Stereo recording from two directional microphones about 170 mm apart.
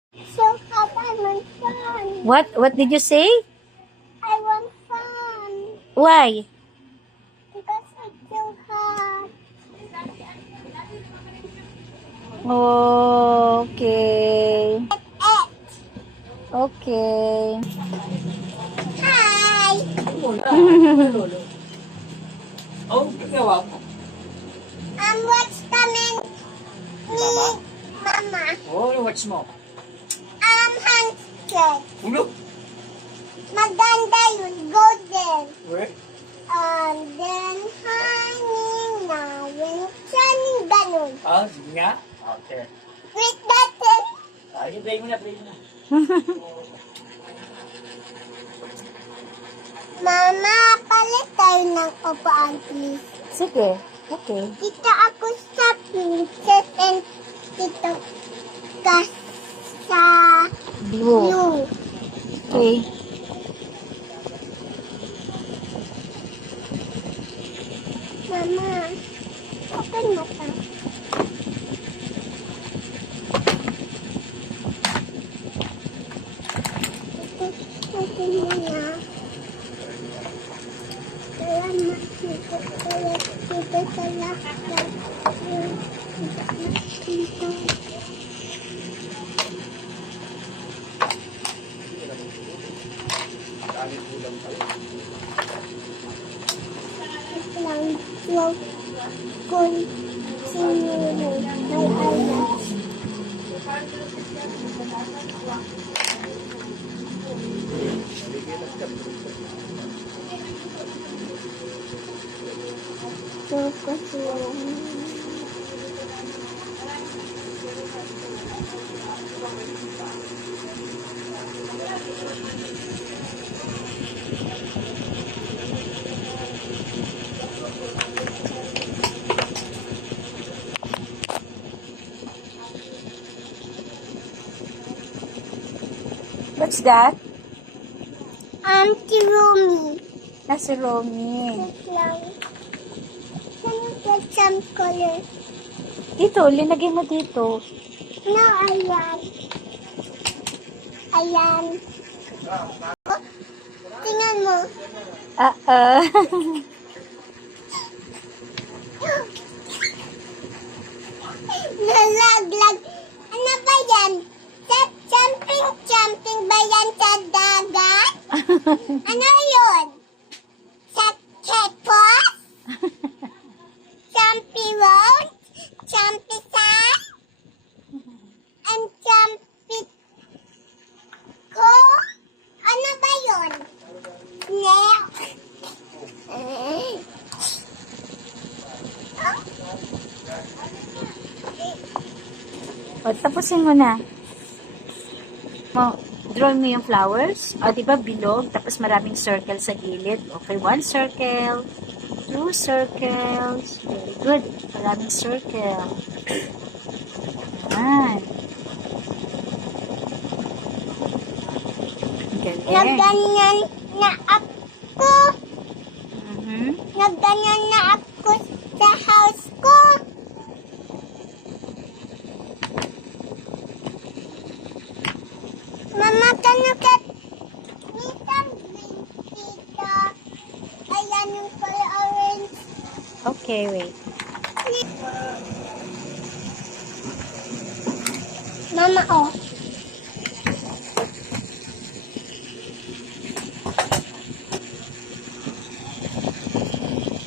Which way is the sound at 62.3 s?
25° left (ahead or behind).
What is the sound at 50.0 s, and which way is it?
A child's voice, centre (ahead or behind).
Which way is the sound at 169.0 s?
30° left (ahead or behind).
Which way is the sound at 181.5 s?
40° left (ahead or behind).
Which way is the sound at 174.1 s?
25° left (ahead or behind).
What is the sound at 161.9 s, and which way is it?
Child singing, 40° left (ahead or behind).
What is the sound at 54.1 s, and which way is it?
A child's voice, centre (ahead or behind).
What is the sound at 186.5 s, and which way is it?
Laughter, 30° left (ahead or behind).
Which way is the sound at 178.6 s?
30° left (ahead or behind).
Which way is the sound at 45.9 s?
10° left (ahead or behind).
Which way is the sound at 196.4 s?
15° right (ahead or behind).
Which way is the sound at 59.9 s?
20° left (ahead or behind).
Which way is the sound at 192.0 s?
Centre (ahead or behind).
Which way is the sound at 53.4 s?
15° left (ahead or behind).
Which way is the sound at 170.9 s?
25° left (ahead or behind).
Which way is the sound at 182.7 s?
40° left (ahead or behind).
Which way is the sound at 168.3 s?
20° right (ahead or behind).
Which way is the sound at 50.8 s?
20° left (ahead or behind).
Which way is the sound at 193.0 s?
10° right (ahead or behind).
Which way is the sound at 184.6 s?
40° left (ahead or behind).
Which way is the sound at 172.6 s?
20° right (ahead or behind).